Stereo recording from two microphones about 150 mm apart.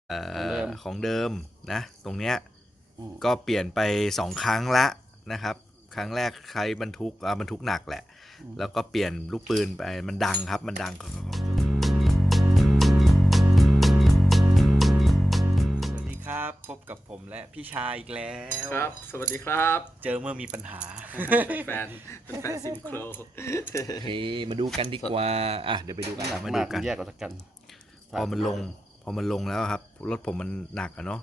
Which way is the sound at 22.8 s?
15° left (ahead or behind).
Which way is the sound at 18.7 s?
15° left (ahead or behind).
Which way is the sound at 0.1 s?
Centre (ahead or behind).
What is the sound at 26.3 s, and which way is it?
A man's voice, centre (ahead or behind).